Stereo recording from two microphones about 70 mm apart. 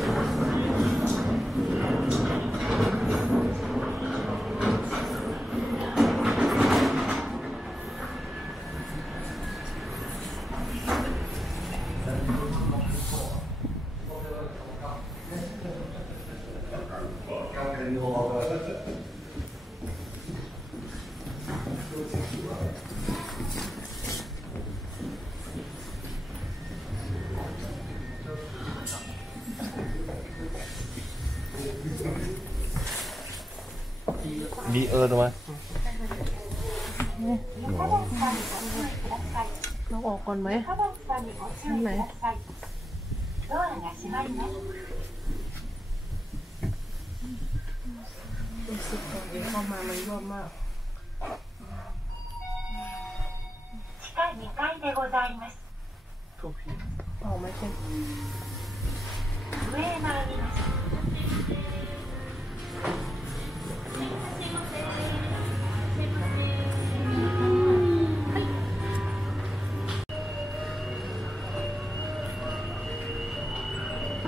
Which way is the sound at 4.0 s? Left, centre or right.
Centre.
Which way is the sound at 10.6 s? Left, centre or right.
Centre.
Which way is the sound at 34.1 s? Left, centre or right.
Centre.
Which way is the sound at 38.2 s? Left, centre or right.
Centre.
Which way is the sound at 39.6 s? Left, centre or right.
Centre.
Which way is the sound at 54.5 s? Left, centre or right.
Right.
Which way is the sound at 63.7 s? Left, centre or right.
Centre.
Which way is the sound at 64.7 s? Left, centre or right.
Centre.